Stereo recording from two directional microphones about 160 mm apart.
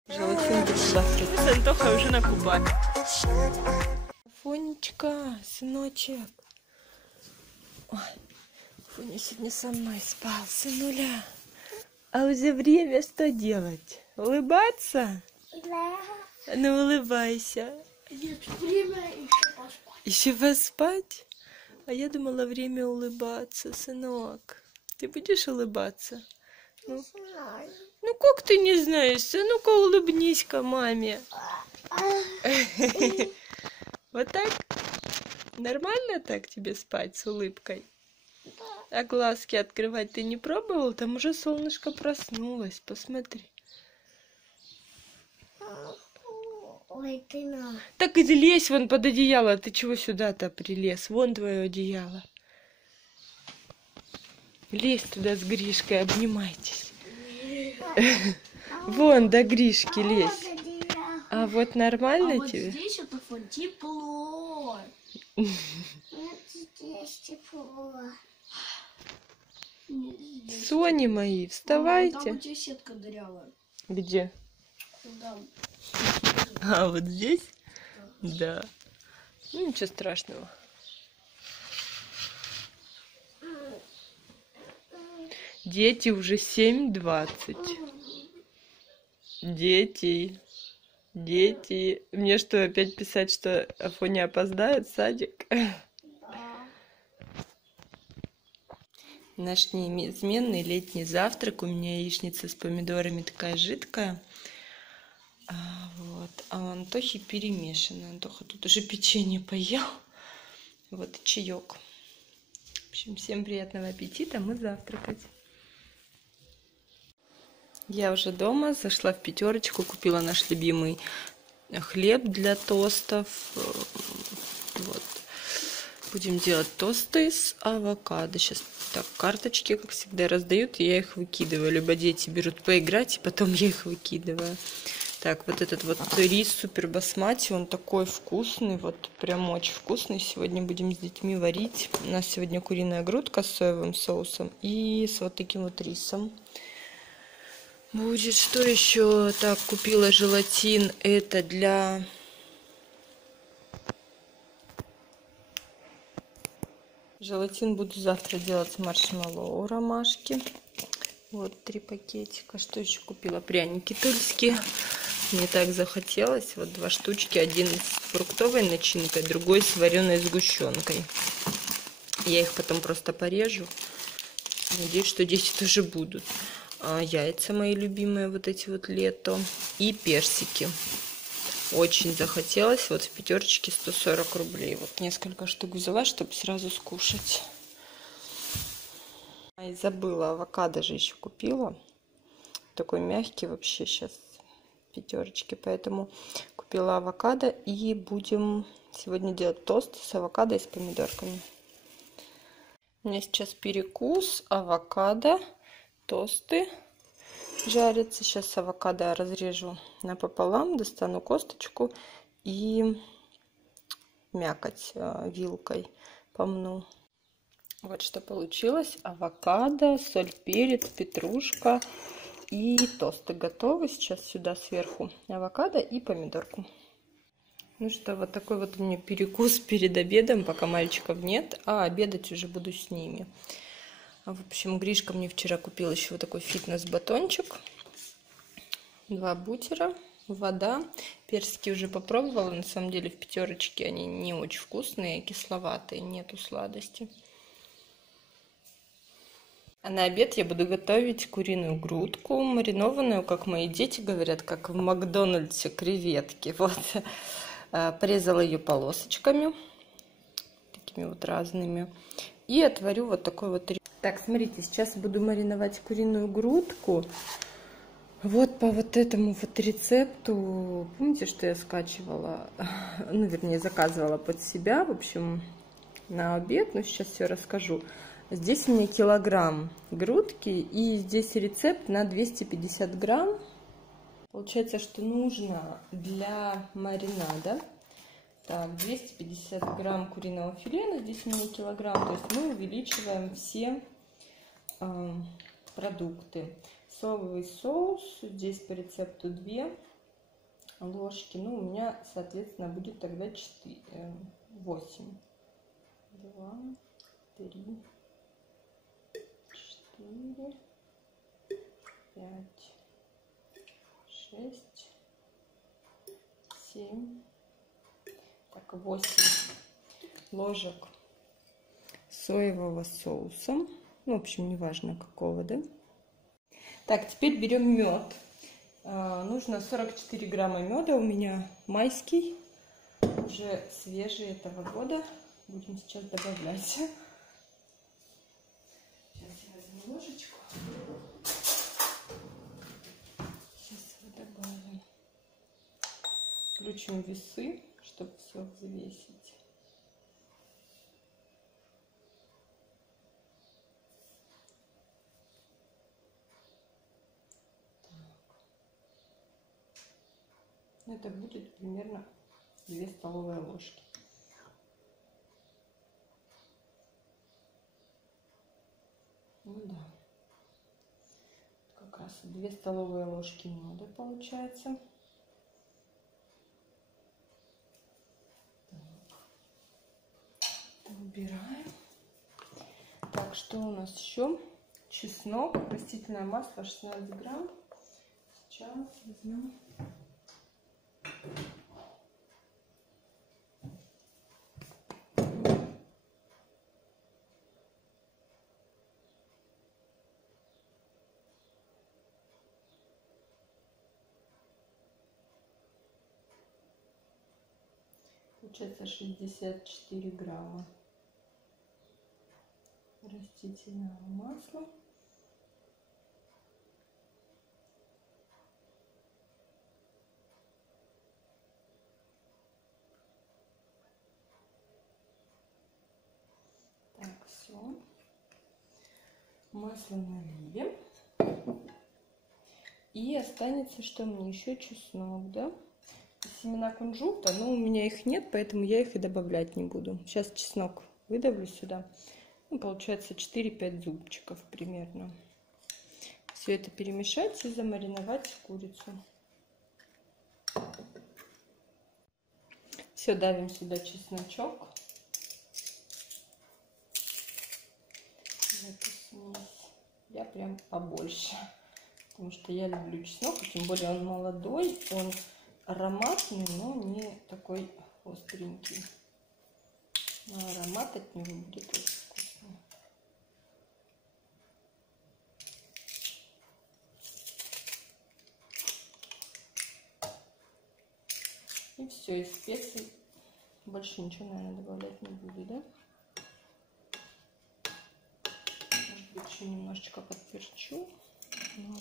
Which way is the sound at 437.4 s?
50° left (ahead or behind).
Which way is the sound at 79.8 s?
20° left (ahead or behind).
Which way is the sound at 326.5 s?
10° left (ahead or behind).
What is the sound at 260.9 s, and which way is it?
Speech, centre (ahead or behind).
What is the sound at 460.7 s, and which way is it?
Speech, 35° left (ahead or behind).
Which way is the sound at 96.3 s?
15° left (ahead or behind).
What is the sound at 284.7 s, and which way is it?
Speech, 55° left (ahead or behind).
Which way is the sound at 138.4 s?
10° left (ahead or behind).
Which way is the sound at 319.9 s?
35° left (ahead or behind).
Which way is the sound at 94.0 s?
15° left (ahead or behind).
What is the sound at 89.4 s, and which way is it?
Speech, 15° left (ahead or behind).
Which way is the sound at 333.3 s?
35° left (ahead or behind).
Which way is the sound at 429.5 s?
40° left (ahead or behind).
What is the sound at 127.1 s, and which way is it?
Speech, 20° left (ahead or behind).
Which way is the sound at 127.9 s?
5° left (ahead or behind).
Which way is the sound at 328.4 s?
60° left (ahead or behind).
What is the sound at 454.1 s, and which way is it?
Speech, 35° left (ahead or behind).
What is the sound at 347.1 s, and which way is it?
A woman's voice, 35° left (ahead or behind).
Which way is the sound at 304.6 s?
35° left (ahead or behind).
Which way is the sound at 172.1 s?
5° right (ahead or behind).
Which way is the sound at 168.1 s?
5° right (ahead or behind).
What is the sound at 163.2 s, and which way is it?
Speech, 5° left (ahead or behind).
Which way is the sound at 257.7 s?
5° left (ahead or behind).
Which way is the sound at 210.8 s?
5° left (ahead or behind).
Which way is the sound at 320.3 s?
45° left (ahead or behind).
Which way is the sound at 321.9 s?
55° left (ahead or behind).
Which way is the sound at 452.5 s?
45° left (ahead or behind).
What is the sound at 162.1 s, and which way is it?
Speech, 55° left (ahead or behind).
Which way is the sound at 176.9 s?
Centre (ahead or behind).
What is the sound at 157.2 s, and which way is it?
Speech, centre (ahead or behind).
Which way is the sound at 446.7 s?
50° left (ahead or behind).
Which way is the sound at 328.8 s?
40° left (ahead or behind).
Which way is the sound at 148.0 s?
10° left (ahead or behind).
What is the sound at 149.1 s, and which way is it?
Speech, 10° right (ahead or behind).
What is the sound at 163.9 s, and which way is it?
Speech, 5° left (ahead or behind).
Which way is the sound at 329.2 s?
20° left (ahead or behind).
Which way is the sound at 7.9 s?
40° right (ahead or behind).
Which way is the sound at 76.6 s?
5° right (ahead or behind).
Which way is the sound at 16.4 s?
Centre (ahead or behind).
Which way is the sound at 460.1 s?
35° left (ahead or behind).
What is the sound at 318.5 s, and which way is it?
Dishes, 35° left (ahead or behind).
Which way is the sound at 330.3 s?
35° left (ahead or behind).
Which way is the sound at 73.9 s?
20° left (ahead or behind).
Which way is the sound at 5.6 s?
10° right (ahead or behind).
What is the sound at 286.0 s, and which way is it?
A woman's voice, 35° left (ahead or behind).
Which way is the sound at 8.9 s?
25° right (ahead or behind).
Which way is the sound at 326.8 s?
30° left (ahead or behind).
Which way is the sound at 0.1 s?
Centre (ahead or behind).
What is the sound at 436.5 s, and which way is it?
Speech, 35° left (ahead or behind).